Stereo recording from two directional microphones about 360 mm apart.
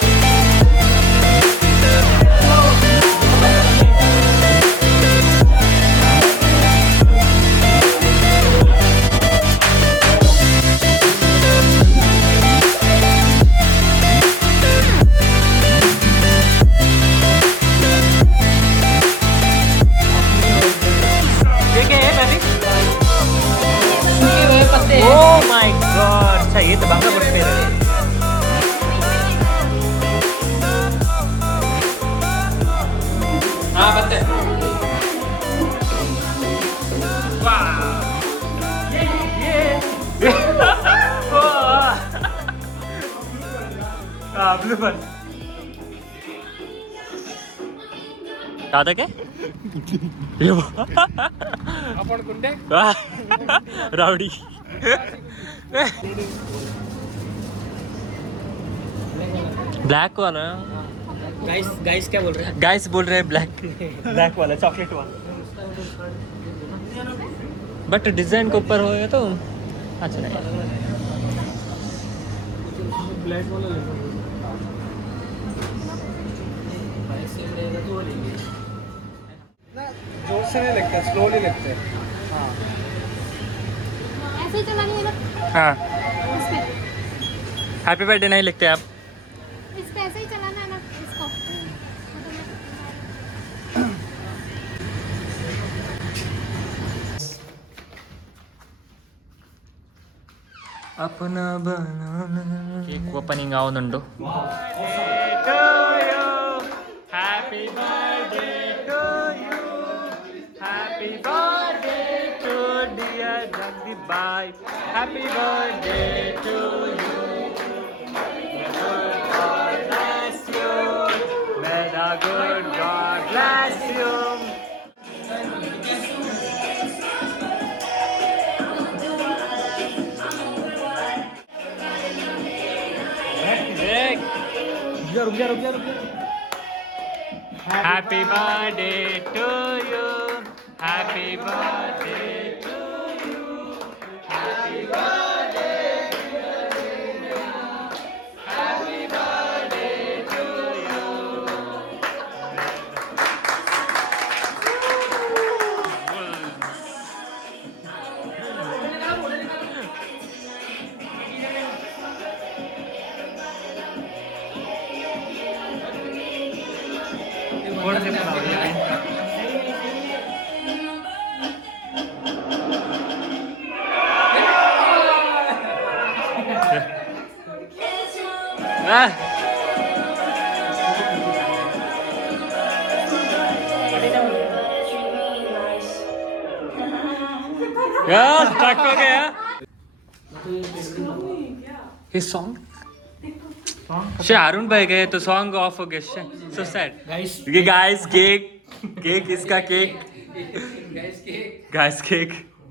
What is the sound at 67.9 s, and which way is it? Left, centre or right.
Speech, centre.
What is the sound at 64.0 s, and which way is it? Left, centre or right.
Speech, right.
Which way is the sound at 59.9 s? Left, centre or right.
Centre.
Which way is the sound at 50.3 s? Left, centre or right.
Centre.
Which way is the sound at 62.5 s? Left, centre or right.
Centre.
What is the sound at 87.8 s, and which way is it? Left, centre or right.
Speech, centre.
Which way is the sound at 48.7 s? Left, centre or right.
Centre.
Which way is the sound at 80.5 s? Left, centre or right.
Right.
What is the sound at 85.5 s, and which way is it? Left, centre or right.
Speech, centre.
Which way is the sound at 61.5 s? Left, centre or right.
Right.